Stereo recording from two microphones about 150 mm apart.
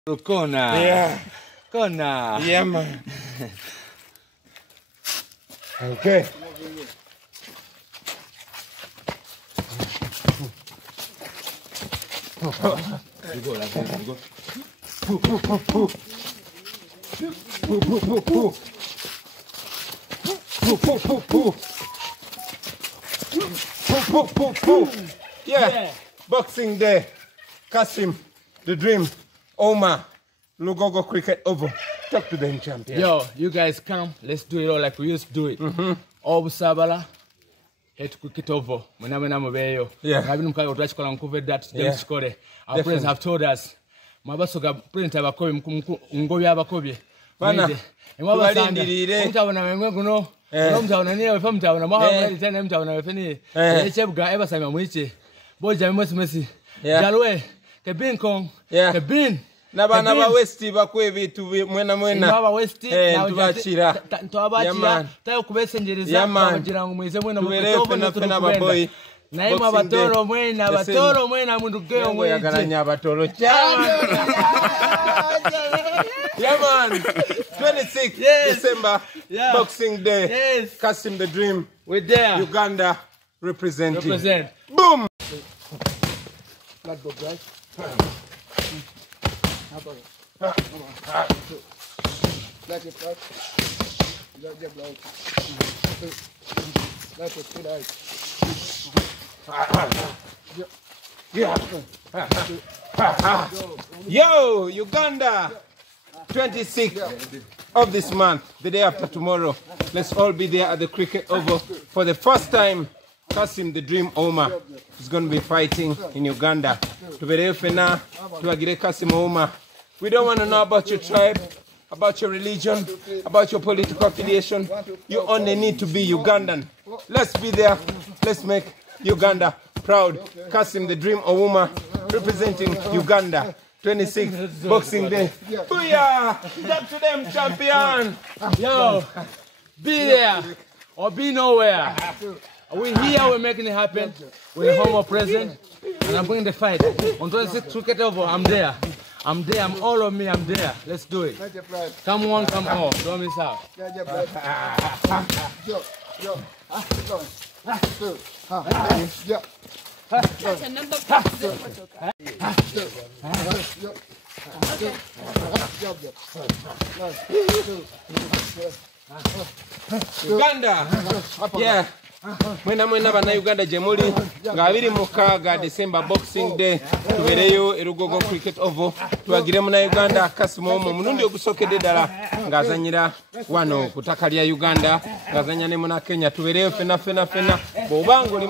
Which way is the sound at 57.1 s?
45° right (ahead or behind).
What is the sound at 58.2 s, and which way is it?
A man's voice, 25° right (ahead or behind).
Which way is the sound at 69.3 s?
35° right (ahead or behind).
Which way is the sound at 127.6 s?
20° right (ahead or behind).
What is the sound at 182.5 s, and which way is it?
Speech, 25° right (ahead or behind).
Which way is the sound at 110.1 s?
35° right (ahead or behind).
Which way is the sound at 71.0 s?
40° right (ahead or behind).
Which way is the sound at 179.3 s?
20° right (ahead or behind).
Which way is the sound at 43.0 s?
40° right (ahead or behind).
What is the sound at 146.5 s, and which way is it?
Speech, 30° right (ahead or behind).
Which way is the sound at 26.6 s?
20° right (ahead or behind).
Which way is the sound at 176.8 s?
55° right (ahead or behind).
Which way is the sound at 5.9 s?
75° right (ahead or behind).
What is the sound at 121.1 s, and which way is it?
Speech, 45° right (ahead or behind).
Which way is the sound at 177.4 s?
40° right (ahead or behind).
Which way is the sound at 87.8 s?
20° right (ahead or behind).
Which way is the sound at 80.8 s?
20° right (ahead or behind).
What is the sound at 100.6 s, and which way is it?
Speech, 35° right (ahead or behind).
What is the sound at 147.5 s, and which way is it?
Speech, 35° right (ahead or behind).